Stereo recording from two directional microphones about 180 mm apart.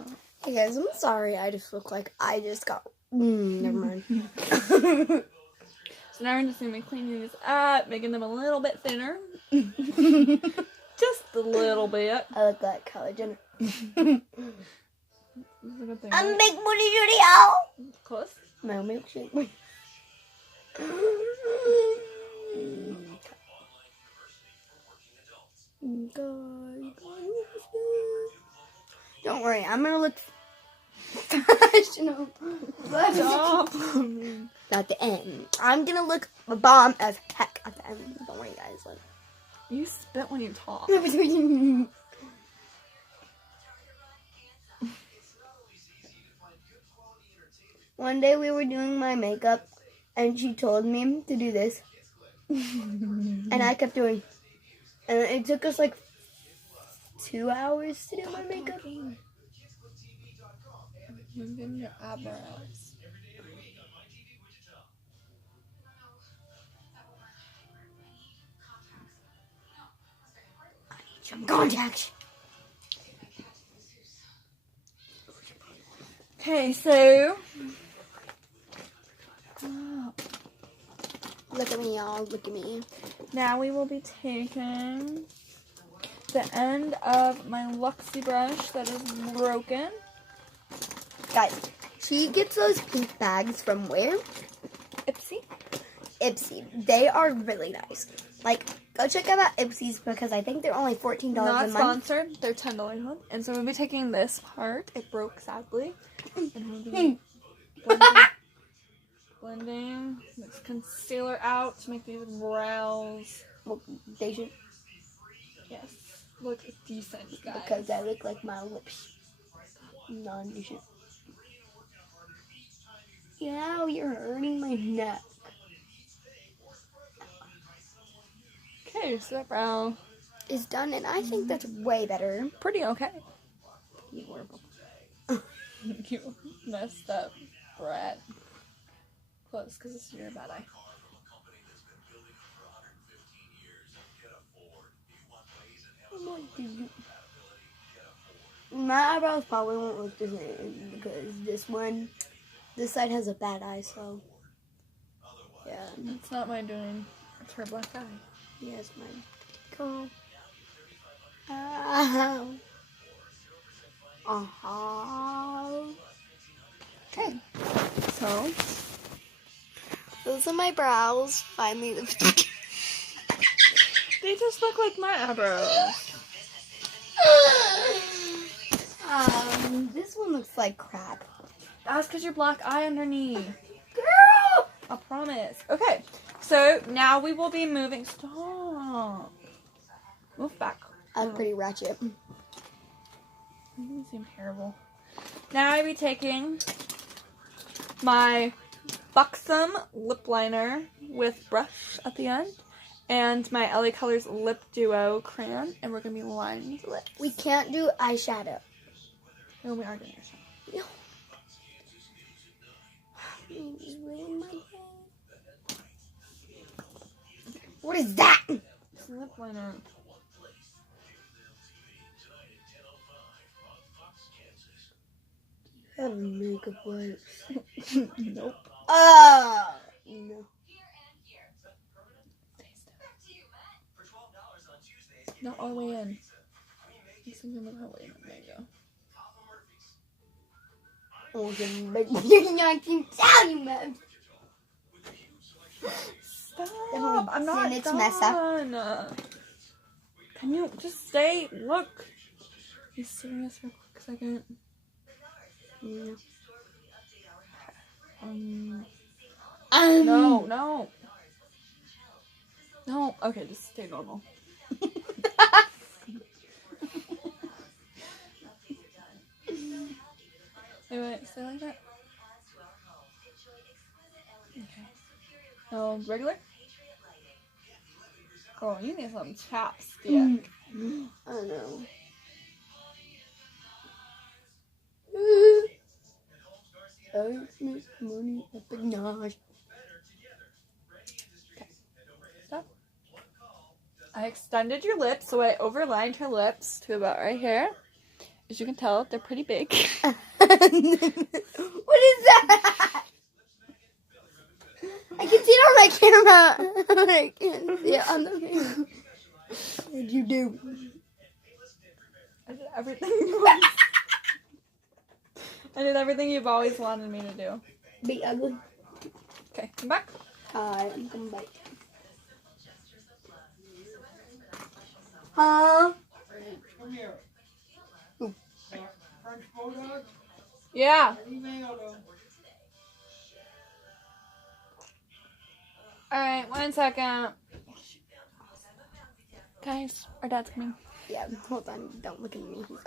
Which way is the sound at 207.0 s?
20° left (ahead or behind).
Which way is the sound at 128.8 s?
10° right (ahead or behind).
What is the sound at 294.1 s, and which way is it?
A woman's voice, 5° right (ahead or behind).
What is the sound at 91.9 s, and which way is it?
A woman's voice, 15° left (ahead or behind).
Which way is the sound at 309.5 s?
5° right (ahead or behind).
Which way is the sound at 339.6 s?
5° right (ahead or behind).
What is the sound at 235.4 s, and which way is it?
Speech, centre (ahead or behind).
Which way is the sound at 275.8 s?
10° left (ahead or behind).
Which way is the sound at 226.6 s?
15° left (ahead or behind).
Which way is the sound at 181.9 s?
10° right (ahead or behind).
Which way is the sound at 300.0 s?
20° left (ahead or behind).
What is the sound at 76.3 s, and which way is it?
Speech, 15° right (ahead or behind).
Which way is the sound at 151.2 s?
10° left (ahead or behind).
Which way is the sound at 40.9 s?
15° left (ahead or behind).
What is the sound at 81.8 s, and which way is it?
Speech, 20° left (ahead or behind).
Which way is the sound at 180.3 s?
15° left (ahead or behind).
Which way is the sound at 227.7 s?
Centre (ahead or behind).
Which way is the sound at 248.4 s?
10° right (ahead or behind).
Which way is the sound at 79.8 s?
10° right (ahead or behind).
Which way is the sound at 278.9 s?
5° left (ahead or behind).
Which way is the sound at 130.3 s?
20° left (ahead or behind).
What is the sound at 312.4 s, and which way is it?
Speech, 10° right (ahead or behind).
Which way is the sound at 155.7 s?
15° left (ahead or behind).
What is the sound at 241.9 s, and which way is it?
A woman's voice, 20° left (ahead or behind).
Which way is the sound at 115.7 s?
Centre (ahead or behind).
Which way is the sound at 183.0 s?
5° right (ahead or behind).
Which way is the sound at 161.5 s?
15° left (ahead or behind).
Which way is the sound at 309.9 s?
20° left (ahead or behind).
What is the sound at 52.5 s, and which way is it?
Speech, centre (ahead or behind).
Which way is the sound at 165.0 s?
15° left (ahead or behind).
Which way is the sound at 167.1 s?
20° right (ahead or behind).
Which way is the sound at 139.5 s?
Centre (ahead or behind).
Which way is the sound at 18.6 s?
5° left (ahead or behind).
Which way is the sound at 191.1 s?
20° left (ahead or behind).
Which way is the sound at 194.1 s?
10° right (ahead or behind).